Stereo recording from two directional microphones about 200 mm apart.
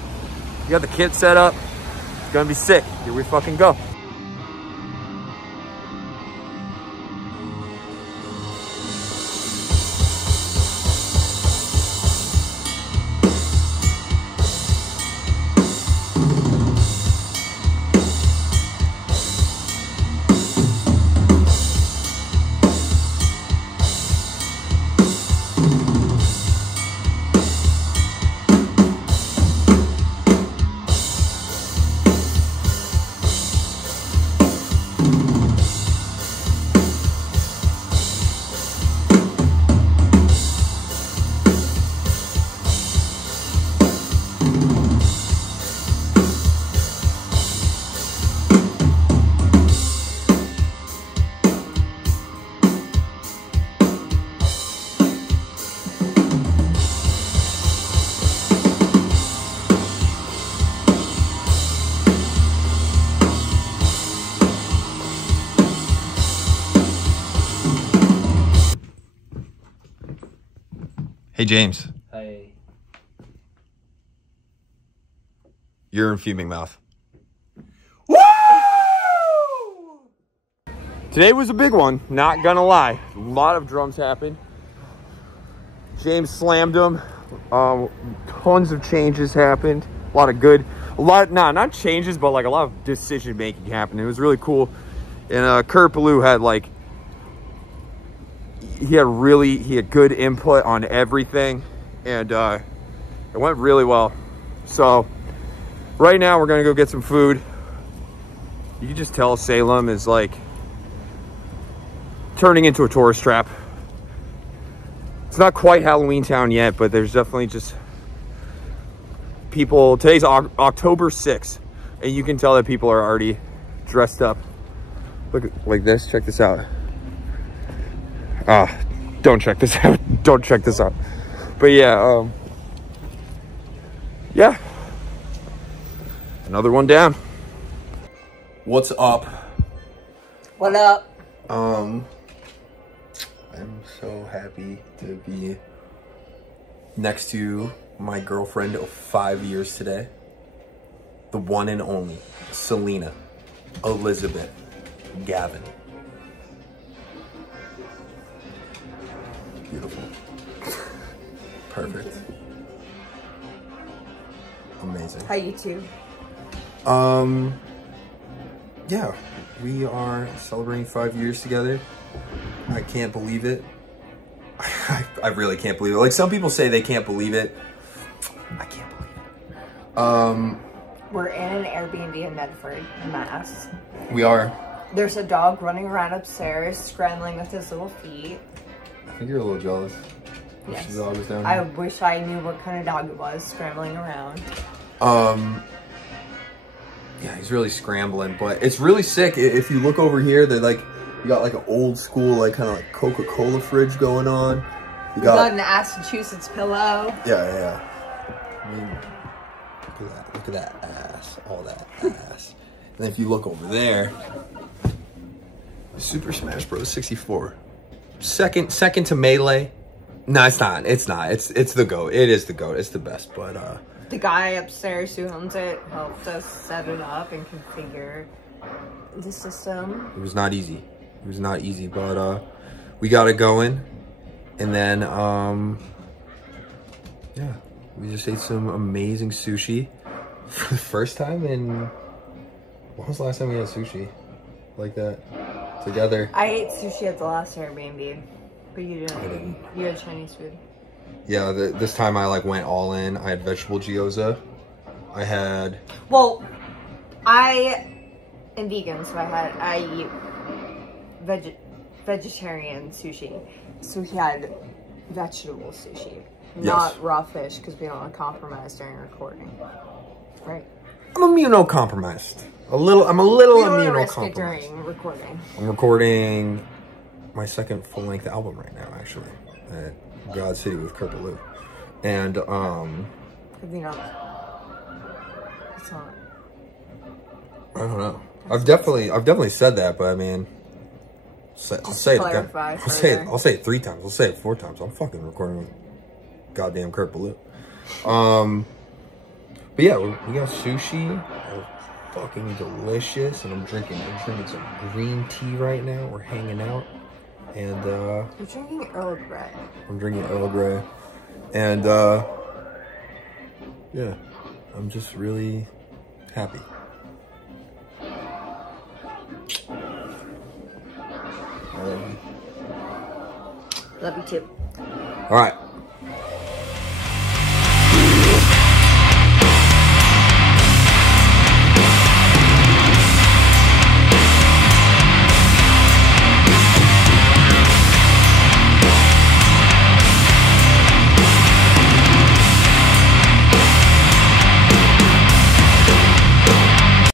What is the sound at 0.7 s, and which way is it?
Speech, 10° right (ahead or behind).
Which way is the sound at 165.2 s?
15° left (ahead or behind).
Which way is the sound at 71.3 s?
5° right (ahead or behind).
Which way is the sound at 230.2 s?
10° right (ahead or behind).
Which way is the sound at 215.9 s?
5° right (ahead or behind).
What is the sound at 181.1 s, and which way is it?
Speech, 10° left (ahead or behind).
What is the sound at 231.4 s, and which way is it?
Speech, 10° right (ahead or behind).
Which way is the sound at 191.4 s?
5° left (ahead or behind).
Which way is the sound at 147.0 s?
10° right (ahead or behind).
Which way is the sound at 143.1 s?
Centre (ahead or behind).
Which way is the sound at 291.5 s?
10° right (ahead or behind).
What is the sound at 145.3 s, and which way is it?
Speech, 5° right (ahead or behind).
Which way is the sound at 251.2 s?
5° right (ahead or behind).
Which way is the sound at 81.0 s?
25° left (ahead or behind).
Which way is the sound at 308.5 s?
15° left (ahead or behind).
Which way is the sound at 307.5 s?
5° right (ahead or behind).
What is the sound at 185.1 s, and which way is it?
Speech, 10° left (ahead or behind).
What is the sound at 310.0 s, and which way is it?
Speech, 10° right (ahead or behind).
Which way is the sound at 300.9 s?
5° right (ahead or behind).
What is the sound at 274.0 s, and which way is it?
A man's voice, 20° left (ahead or behind).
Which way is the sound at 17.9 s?
5° right (ahead or behind).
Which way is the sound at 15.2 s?
5° right (ahead or behind).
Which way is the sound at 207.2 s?
15° right (ahead or behind).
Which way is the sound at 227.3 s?
10° right (ahead or behind).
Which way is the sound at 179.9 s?
5° right (ahead or behind).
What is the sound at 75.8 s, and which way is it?
Speech, 5° right (ahead or behind).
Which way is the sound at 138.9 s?
10° right (ahead or behind).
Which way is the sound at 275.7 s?
10° right (ahead or behind).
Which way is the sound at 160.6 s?
15° left (ahead or behind).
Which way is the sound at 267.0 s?
20° left (ahead or behind).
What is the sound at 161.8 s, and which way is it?
Speech, 10° right (ahead or behind).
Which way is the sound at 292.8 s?
10° right (ahead or behind).